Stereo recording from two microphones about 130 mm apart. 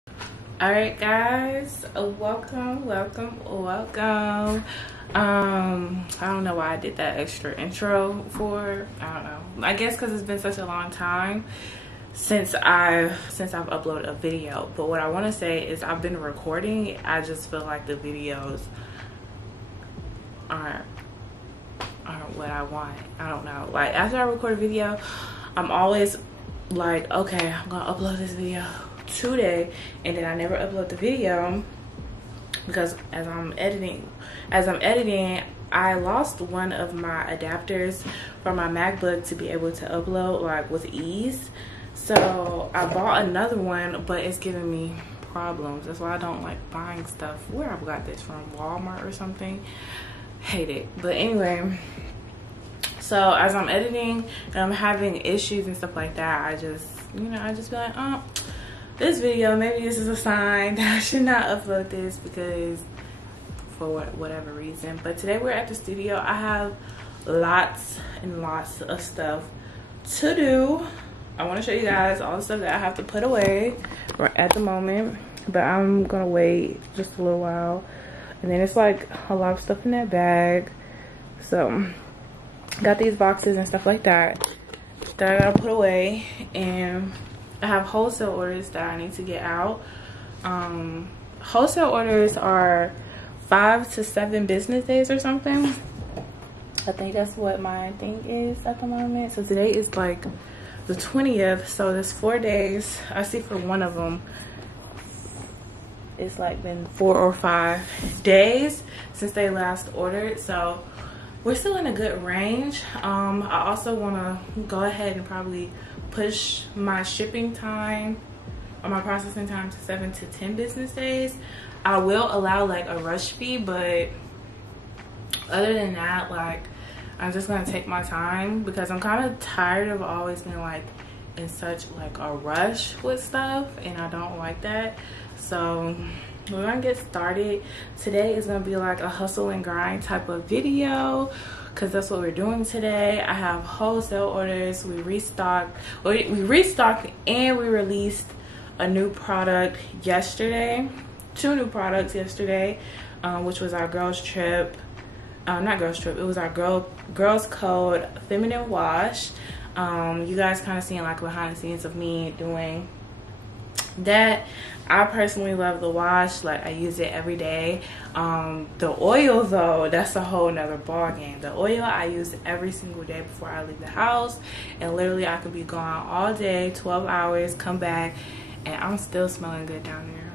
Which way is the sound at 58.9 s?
5° right (ahead or behind).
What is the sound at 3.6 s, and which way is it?
Speech, 5° right (ahead or behind).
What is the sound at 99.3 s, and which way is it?
Speech, 15° right (ahead or behind).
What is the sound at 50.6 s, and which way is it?
Speech, 10° right (ahead or behind).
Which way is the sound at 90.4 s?
10° right (ahead or behind).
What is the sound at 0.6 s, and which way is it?
Speech, 10° right (ahead or behind).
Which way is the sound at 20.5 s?
5° right (ahead or behind).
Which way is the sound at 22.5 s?
5° right (ahead or behind).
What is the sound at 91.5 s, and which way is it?
Speech, 10° right (ahead or behind).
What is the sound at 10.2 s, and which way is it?
Speech, 10° right (ahead or behind).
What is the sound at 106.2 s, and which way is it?
Speech, 15° right (ahead or behind).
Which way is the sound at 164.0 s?
Centre (ahead or behind).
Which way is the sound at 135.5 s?
10° right (ahead or behind).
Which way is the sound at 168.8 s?
Centre (ahead or behind).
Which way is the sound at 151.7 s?
5° right (ahead or behind).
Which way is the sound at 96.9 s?
20° right (ahead or behind).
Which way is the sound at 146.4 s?
5° left (ahead or behind).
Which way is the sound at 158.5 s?
5° right (ahead or behind).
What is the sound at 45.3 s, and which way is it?
Speech, 10° right (ahead or behind).